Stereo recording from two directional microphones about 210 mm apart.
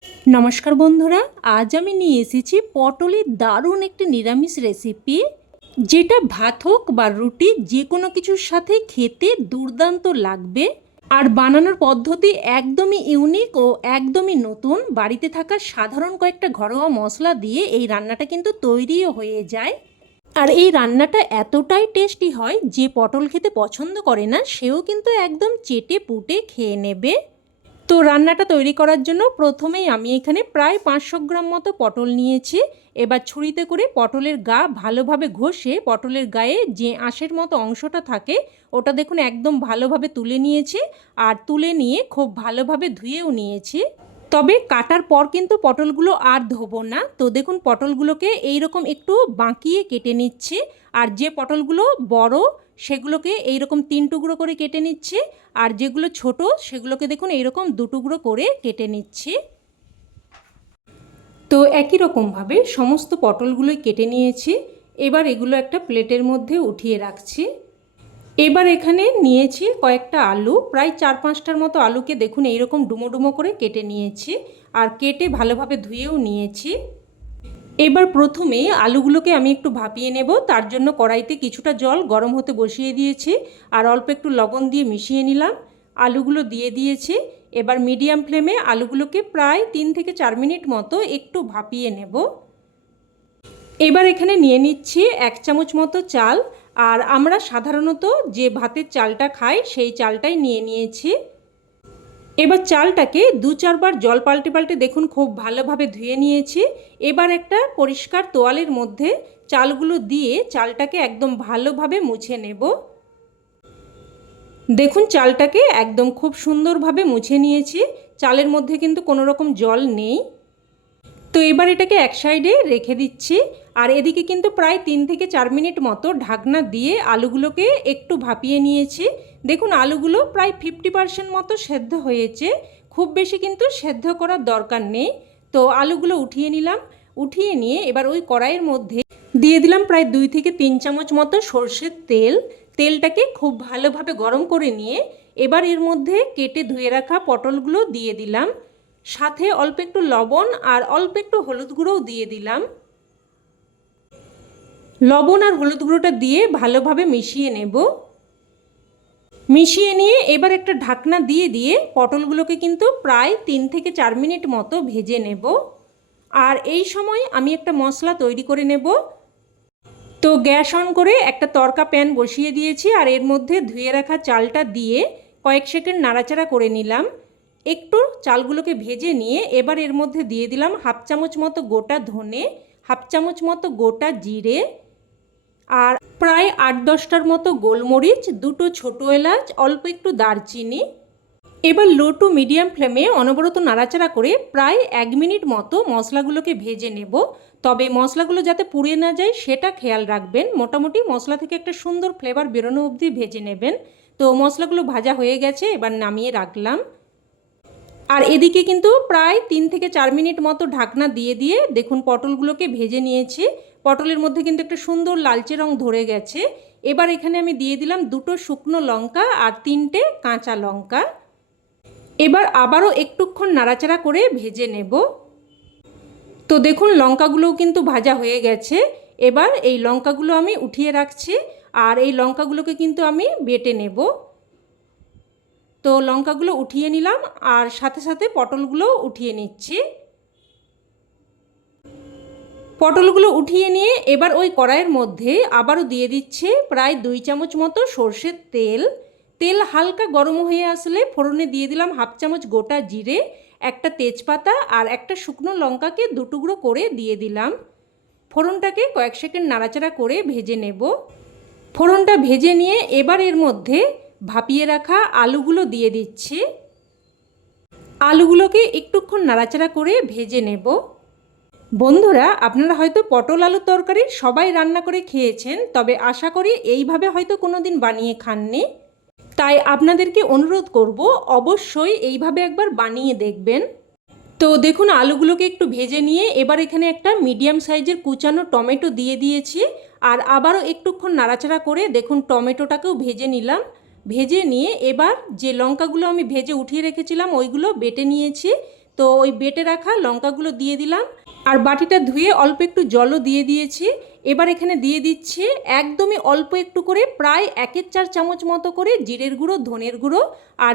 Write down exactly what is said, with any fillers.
नमस्कार बंधुरा, आज आमी निये एसेछि पटलेर दारुण एकटी निरामिष रेसिपि जेटा भात होक बा रुटी जे कोनो किछुर साथे खेते दुर्दान्त लागबे। और बानानोर पद्धति एकदम इउनिक और एकदम नतून। बाड़ीते थाका साधारण कयेकटा घरोया मशला दिए एई रान्नाटा किन्तु तैरिओ हये जाय। और এই রান্নাটা এতটাই টেস্টি হয় যে পটল খেতে পছন্দ করে না সেও কিন্তু একদম চেটে পুটে খেয়ে নেবে। তো রান্নাটা তৈরি করার জন্য প্রথমেই আমি এখানে প্রায় পাঁচশো গ্রাম মতো পটল নিয়েছি। এবার ছুরিতে করে পটলের গা ভালোভাবে ঘষে পটলের গায়ে যে আঁশের মতো অংশটা থাকে ওটা দেখুন একদম ভালোভাবে তুলে নিয়েছি। আর তুলে নিয়ে খুব ভালোভাবে ধুয়েও নিয়েছি। তবে কাটার পর কিন্তু পটলগুলো আর ধোবো না। তো দেখুন পটলগুলোকে এইরকম একটু বাঁকিয়ে কেটে নিচ্ছি। আর যে পটলগুলো বড় সেগুলোকে এইরকম তিন টুকরো করে কেটে নিচ্ছি। আর যেগুলো ছোট সেগুলোকে দেখুন এইরকম দু টুকরো করে কেটে নিচ্ছি। তো একই রকমভাবে সমস্ত পটলগুলোই কেটে নিয়েছি। এবার এগুলো একটা প্লেটের মধ্যে উঠিয়ে রাখছি। এবার এখানে নিয়েছি কয়েকটা আলু, প্রায় চার পাঁচটার মতো আলুকে দেখুন এইরকম ডুমো ডুমো করে কেটে নিয়েছি। আর কেটে ভালোভাবে ধুয়েও নিয়েছি। এবার প্রথমে আলুগুলোকে আমি একটু ভাপিয়ে নেব। তার জন্য কড়াইতে কিছুটা জল গরম হতে বসিয়ে দিয়েছি। আর অল্প একটু লবণ দিয়ে মিশিয়ে নিলাম। আলুগুলো দিয়ে দিয়েছি। এবার মিডিয়াম ফ্লেমে আলুগুলোকে প্রায় তিন থেকে চার মিনিট মতো একটু ভাপিয়ে নেব। এবার এখানে নিয়ে নিচ্ছি এক চামচ মতো চাল। আর আমরা সাধারণত যে ভাতের চালটা খাই সেই চালটাই নিয়ে নিয়েছি। এবার চালটাকে দু চারবার জল পাল্টে পাল্টে দেখুন খুব ভালোভাবে ধুয়ে নিয়েছি। এবার একটা পরিষ্কার তোয়ালের মধ্যে চালগুলো দিয়ে চালটাকে একদম ভালোভাবে মুছে নেব। দেখুন চালটাকে একদম খুব সুন্দরভাবে মুছে নিয়েছি। চালের মধ্যে কিন্তু কোনো রকম জল নেই। তো এবার এটাকে এক সাইডে রেখে দিচ্ছি। আর এদিকে কিন্তু প্রায় তিন থেকে চার মিনিট মতো ঢাকনা দিয়ে আলুগুলোকে একটু ভাপিয়ে নিয়েছি। দেখুন আলুগুলো প্রায় ফিফটি পার্সেন্ট মতো সেদ্ধ হয়েছে, খুব বেশি কিন্তু সেদ্ধ করার দরকার নেই। তো আলুগুলো উঠিয়ে নিলাম। উঠিয়ে নিয়ে এবার ওই কড়াইয়ের মধ্যে দিয়ে দিলাম প্রায় দুই থেকে তিন চামচ মতো সরষের তেল। তেলটাকে খুব ভালোভাবে গরম করে নিয়ে এবার এর মধ্যে কেটে ধুয়ে রাখা পটলগুলো দিয়ে দিলাম। সাথে অল্প একটু লবণ আর অল্প একটু হলুদ গুঁড়োও দিয়ে দিলাম। লবণ আর হলুদ গুঁড়োটা দিয়ে ভালোভাবে মিশিয়ে নেব। মিশিয়ে নিয়ে এবার একটা ঢাকনা দিয়ে দিয়ে পটলগুলোকে কিন্তু প্রায় তিন থেকে চার মিনিট মতো ভেজে নেব। আর এই সময় আমি একটা মশলা তৈরি করে নেব। তো গ্যাস অন করে একটা তরকা প্যান বসিয়ে দিয়েছি আর এর মধ্যে ধুয়ে রাখা চালটা দিয়ে কয়েক সেকেন্ড নাড়াচাড়া করে নিলাম। একটু চালগুলোকে ভেজে নিয়ে এবার এর মধ্যে দিয়ে দিলাম হাফ চামচ মতো গোটা ধনে, হাফ চামচ মতো গোটা জিরে আর প্রায় আট দশটার মতো গোলমরিচ, দুটো ছোটো এলাচ, অল্প একটু দারচিনি। এবার লো টু মিডিয়াম ফ্লেমে অনবরত নাড়াচাড়া করে প্রায় এক মিনিট মতো মশলাগুলোকে ভেজে নেব। তবে মশলাগুলো যাতে পুড়ে না যায় সেটা খেয়াল রাখবেন। মোটামুটি মশলা থেকে একটা সুন্দর ফ্লেভার বেরোনো অবধি ভেজে নেবেন। তো মশলাগুলো ভাজা হয়ে গেছে, এবার নামিয়ে রাখলাম। আর এদিকে কিন্তু প্রায় তিন থেকে চার মিনিট মতো ঢাকনা দিয়ে দিয়ে দেখুন পটলগুলোকে ভেজে নিয়েছি। পটলের মধ্যে কিন্তু একটা সুন্দর লালচে রং ধরে গেছে। এবার এখানে আমি দিয়ে দিলাম দুটো শুকনো লঙ্কা আর তিনটে কাঁচা লঙ্কা। এবার আবারও একটুক্ষণ নাড়াচাড়া করে ভেজে নেব। তো দেখুন লঙ্কাগুলোও কিন্তু ভাজা হয়ে গেছে। এবার এই লঙ্কাগুলো আমি উঠিয়ে রাখছি আর এই লঙ্কাগুলোকে কিন্তু আমি বেটে নেব। তো লঙ্কাগুলো উঠিয়ে নিলাম আর সাথে সাথে পটলগুলো উঠিয়ে নিচ্ছি। পটলগুলো উঠিয়ে নিয়ে এবার ওই কড়াইয়ের মধ্যে আবারও দিয়ে দিচ্ছে প্রায় দুই চামচ মতো সর্ষের তেল। তেল হালকা গরম হয়ে আসলে ফোড়নে দিয়ে দিলাম হাফ চামচ গোটা জিরে, একটা তেজপাতা আর একটা শুকনো লঙ্কাকে দুটুকরো করে দিয়ে দিলাম। ফোড়নটাকে কয়েক সেকেন্ড নাড়াচাড়া করে ভেজে নেব। ফোড়নটা ভেজে নিয়ে এবার এর মধ্যে ভাপিয়ে রাখা আলুগুলো দিয়ে দিচ্ছি। আলুগুলোকে একটুক্ষণ নাড়াচাড়া করে ভেজে নেব। বন্ধুরা, আপনারা হয়তো পটল আলুর তরকারি সবাই রান্না করে খেয়েছেন, তবে আশা করি এইভাবে হয়তো কোনো দিন বানিয়ে খাননি। তাই আপনাদেরকে অনুরোধ করব অবশ্যই এইভাবে একবার বানিয়ে দেখবেন। তো দেখুন আলুগুলোকে একটু ভেজে নিয়ে এবার এখানে একটা মিডিয়াম সাইজের কুচানো টমেটো দিয়ে দিয়েছি আর আবারও একটুক্ষণ নাড়াচাড়া করে দেখুন টমেটোটাকেও ভেজে নিলাম। ভেজে নিয়ে এবার যে লঙ্কাগুলো আমি ভেজে উঠিয়ে রেখেছিলাম ওইগুলো বেটে নিয়েছি। তো ওই বেটে রাখা লঙ্কাগুলো দিয়ে দিলাম আর বাটিটা ধুয়ে অল্প একটু জলও দিয়ে দিয়েছি। এবার এখানে দিয়ে দিচ্ছি একদমই অল্প একটু করে প্রায় একের চার চামচ মতো করে জিরের গুঁড়ো, ধনের গুঁড়ো আর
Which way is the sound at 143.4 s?
50° right (ahead or behind).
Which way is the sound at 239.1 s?
50° right (ahead or behind).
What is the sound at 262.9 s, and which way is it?
A woman's voice, 50° right (ahead or behind).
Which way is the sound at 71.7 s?
50° right (ahead or behind).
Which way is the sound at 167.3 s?
50° right (ahead or behind).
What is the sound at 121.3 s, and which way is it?
A woman's voice, 50° right (ahead or behind).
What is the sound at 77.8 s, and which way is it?
A woman's voice, 50° right (ahead or behind).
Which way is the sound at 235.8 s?
50° right (ahead or behind).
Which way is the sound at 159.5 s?
50° right (ahead or behind).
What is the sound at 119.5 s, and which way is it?
A woman's voice, 50° right (ahead or behind).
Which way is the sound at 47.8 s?
50° right (ahead or behind).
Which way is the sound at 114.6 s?
45° right (ahead or behind).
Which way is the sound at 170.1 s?
50° right (ahead or behind).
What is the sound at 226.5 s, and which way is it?
Speech, 50° right (ahead or behind).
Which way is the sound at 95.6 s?
50° right (ahead or behind).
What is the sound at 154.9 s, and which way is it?
A woman's voice, 50° right (ahead or behind).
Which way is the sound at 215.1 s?
50° right (ahead or behind).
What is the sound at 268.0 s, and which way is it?
A woman's voice, 50° right (ahead or behind).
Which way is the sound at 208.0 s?
50° right (ahead or behind).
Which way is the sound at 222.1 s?
50° right (ahead or behind).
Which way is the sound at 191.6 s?
50° right (ahead or behind).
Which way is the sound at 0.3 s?
50° right (ahead or behind).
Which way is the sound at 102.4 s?
50° right (ahead or behind).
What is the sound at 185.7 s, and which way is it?
A woman's voice, 50° right (ahead or behind).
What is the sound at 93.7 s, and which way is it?
A woman's voice, 50° right (ahead or behind).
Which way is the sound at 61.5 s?
45° right (ahead or behind).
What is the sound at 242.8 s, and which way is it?
A woman's voice, 50° right (ahead or behind).